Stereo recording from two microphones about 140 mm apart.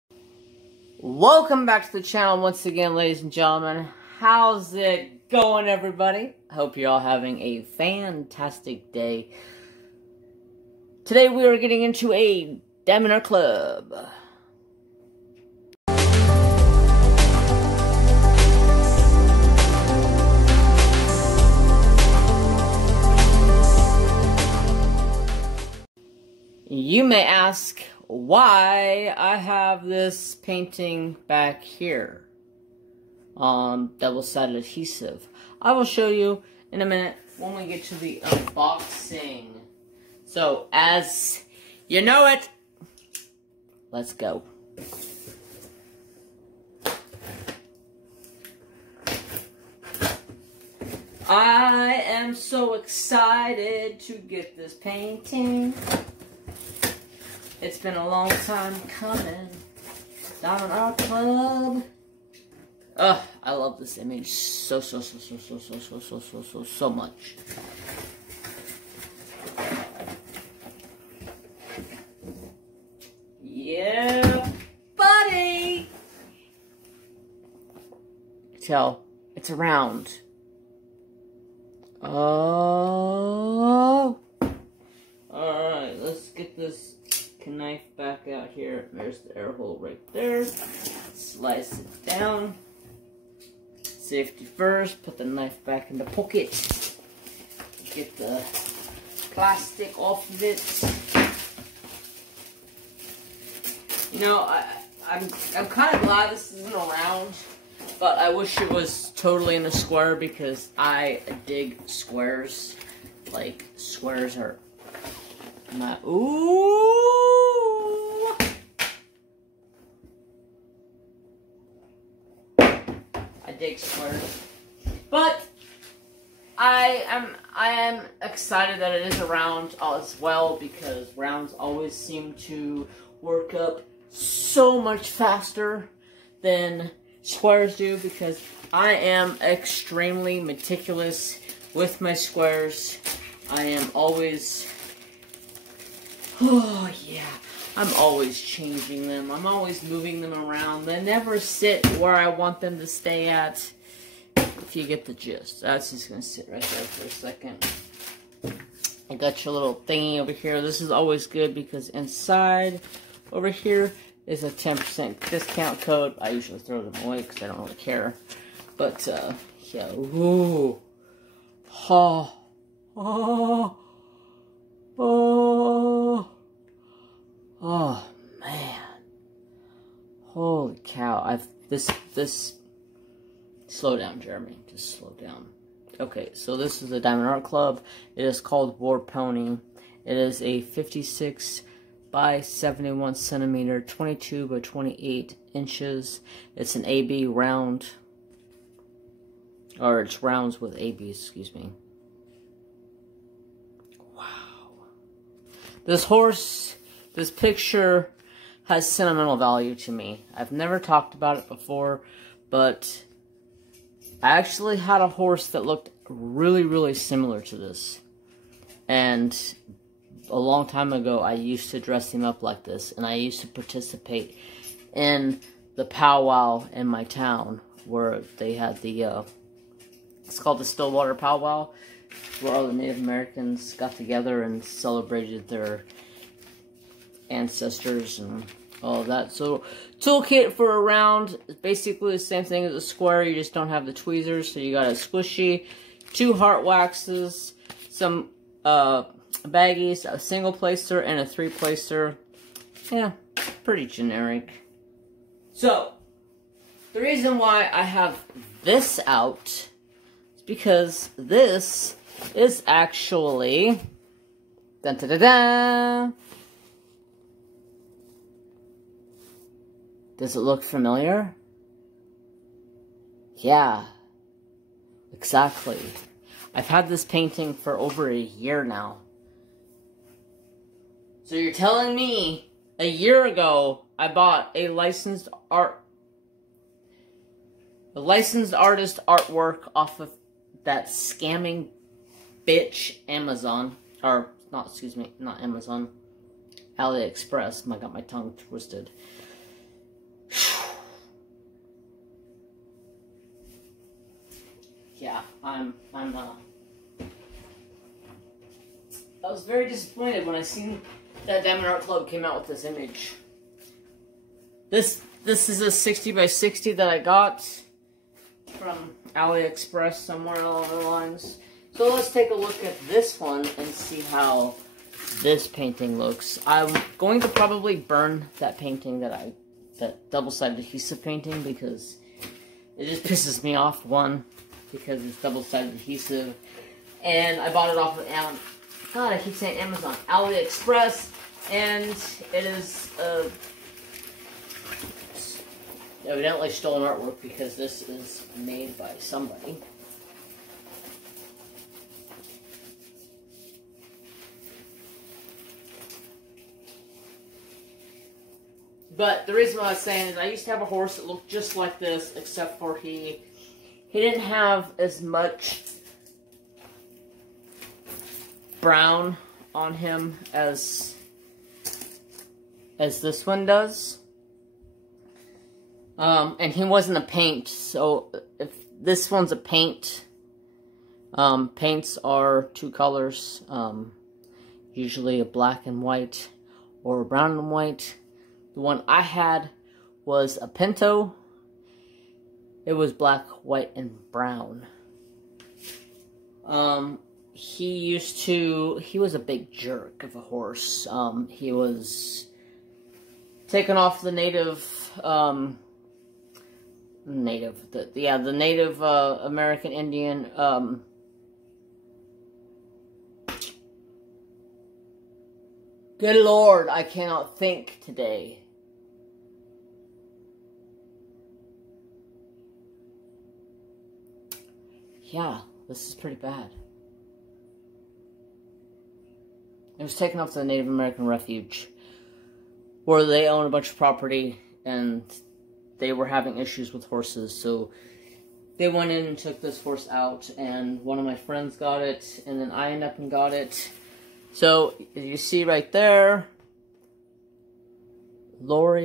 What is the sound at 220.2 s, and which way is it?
Speech, 50° right (ahead or behind).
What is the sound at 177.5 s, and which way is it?
Gasp, 25° right (ahead or behind).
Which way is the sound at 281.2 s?
25° right (ahead or behind).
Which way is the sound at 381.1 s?
35° right (ahead or behind).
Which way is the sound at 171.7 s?
40° right (ahead or behind).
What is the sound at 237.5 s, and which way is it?
Speech, 40° right (ahead or behind).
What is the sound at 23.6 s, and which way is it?
Music, centre (ahead or behind).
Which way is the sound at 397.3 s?
35° right (ahead or behind).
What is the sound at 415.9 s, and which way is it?
Speech, 35° right (ahead or behind).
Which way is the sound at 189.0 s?
20° right (ahead or behind).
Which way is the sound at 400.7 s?
35° right (ahead or behind).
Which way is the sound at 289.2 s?
10° right (ahead or behind).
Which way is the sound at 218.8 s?
70° right (ahead or behind).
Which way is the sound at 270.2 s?
25° right (ahead or behind).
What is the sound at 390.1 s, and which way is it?
Speech, 25° right (ahead or behind).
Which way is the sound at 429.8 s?
35° right (ahead or behind).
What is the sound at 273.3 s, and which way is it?
Speech, 30° right (ahead or behind).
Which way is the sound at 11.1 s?
30° right (ahead or behind).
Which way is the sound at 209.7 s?
Centre (ahead or behind).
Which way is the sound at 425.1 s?
40° right (ahead or behind).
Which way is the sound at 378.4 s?
20° right (ahead or behind).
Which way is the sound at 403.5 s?
25° right (ahead or behind).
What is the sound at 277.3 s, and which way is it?
Speech, 30° right (ahead or behind).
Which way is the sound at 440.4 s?
80° right.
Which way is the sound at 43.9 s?
35° right (ahead or behind).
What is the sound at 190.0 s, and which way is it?
Speech, 35° right (ahead or behind).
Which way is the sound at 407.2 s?
40° right (ahead or behind).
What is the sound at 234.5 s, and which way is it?
Speech, 30° right (ahead or behind).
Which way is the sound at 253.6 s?
55° right (ahead or behind).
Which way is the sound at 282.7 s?
45° right (ahead or behind).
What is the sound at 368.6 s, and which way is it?
Speech, 90° right.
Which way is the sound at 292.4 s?
75° right (ahead or behind).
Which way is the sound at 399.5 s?
25° right (ahead or behind).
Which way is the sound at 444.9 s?
20° right (ahead or behind).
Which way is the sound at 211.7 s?
55° right (ahead or behind).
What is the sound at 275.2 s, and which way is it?
Speech, 30° right (ahead or behind).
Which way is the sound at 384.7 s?
50° right (ahead or behind).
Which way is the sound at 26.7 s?
30° right (ahead or behind).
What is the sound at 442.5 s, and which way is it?
Speech, 60° right (ahead or behind).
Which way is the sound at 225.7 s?
5° right (ahead or behind).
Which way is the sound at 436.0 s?
15° right (ahead or behind).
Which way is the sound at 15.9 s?
Centre (ahead or behind).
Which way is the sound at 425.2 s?
35° right (ahead or behind).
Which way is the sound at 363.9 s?
40° right (ahead or behind).